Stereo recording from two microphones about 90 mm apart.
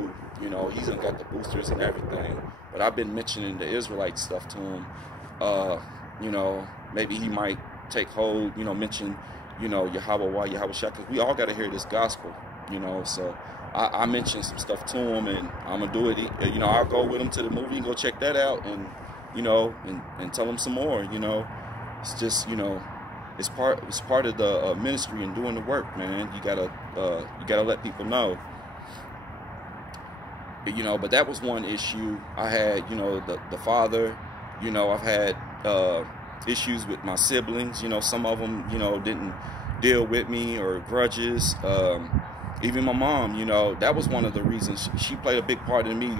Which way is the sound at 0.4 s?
55° right (ahead or behind).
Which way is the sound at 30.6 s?
55° right (ahead or behind).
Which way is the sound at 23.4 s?
50° right (ahead or behind).